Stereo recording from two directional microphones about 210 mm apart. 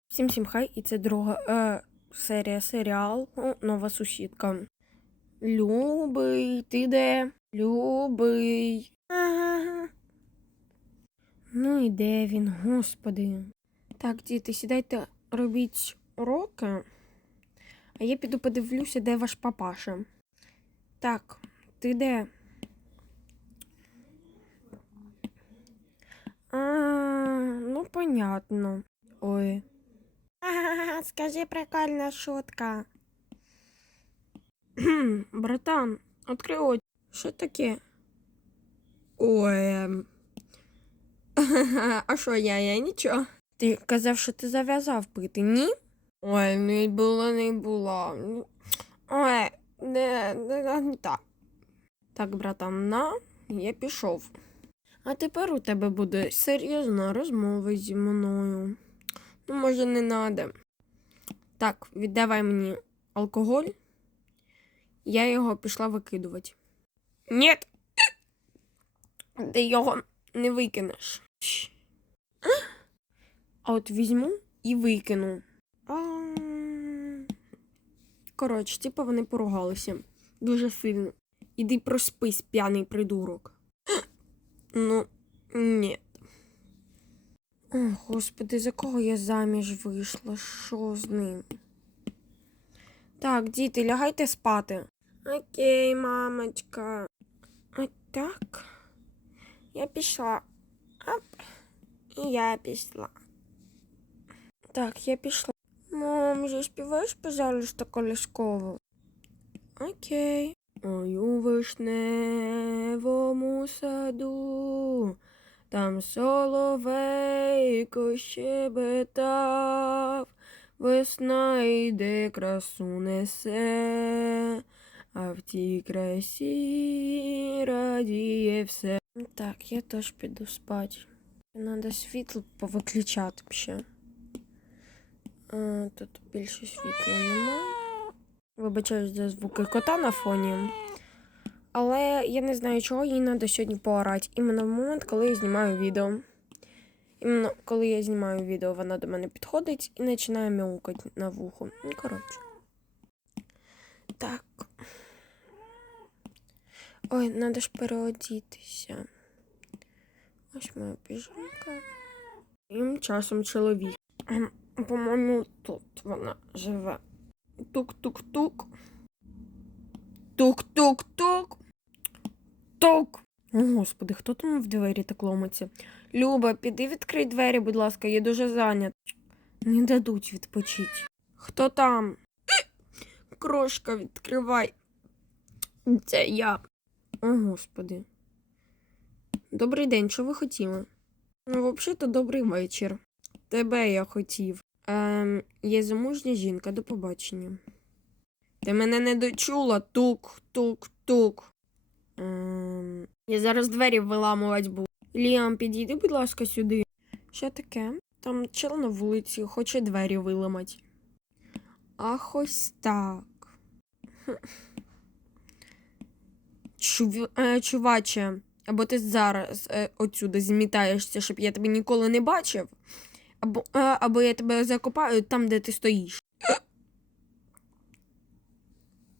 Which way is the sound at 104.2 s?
Centre (ahead or behind).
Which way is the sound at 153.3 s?
5° right (ahead or behind).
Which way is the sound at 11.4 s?
5° left (ahead or behind).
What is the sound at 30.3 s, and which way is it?
Speech, 5° left (ahead or behind).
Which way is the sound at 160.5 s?
Centre (ahead or behind).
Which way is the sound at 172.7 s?
5° left (ahead or behind).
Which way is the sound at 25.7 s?
5° left (ahead or behind).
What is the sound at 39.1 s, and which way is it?
Speech, centre (ahead or behind).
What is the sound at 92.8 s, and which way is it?
A woman's voice, centre (ahead or behind).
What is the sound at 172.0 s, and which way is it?
Computer keyboard, 10° left (ahead or behind).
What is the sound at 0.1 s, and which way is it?
Speech, 10° left (ahead or behind).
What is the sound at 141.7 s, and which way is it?
Speech, 5° left (ahead or behind).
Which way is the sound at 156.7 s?
Centre (ahead or behind).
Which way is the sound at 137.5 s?
25° left (ahead or behind).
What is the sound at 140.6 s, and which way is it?
Speech, 25° left (ahead or behind).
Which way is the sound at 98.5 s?
5° left (ahead or behind).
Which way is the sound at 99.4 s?
5° left (ahead or behind).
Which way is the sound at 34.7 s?
Centre (ahead or behind).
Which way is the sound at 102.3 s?
5° left (ahead or behind).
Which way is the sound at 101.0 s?
5° left (ahead or behind).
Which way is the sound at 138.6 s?
5° left (ahead or behind).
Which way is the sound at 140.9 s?
5° left (ahead or behind).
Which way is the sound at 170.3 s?
5° left (ahead or behind).